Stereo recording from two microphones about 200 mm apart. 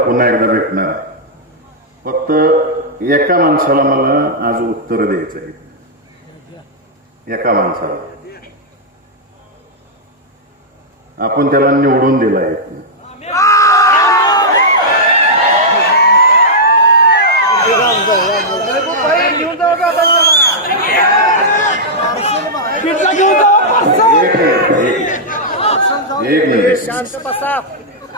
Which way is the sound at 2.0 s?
45° right (ahead or behind).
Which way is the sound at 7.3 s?
50° right (ahead or behind).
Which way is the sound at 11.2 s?
50° right (ahead or behind).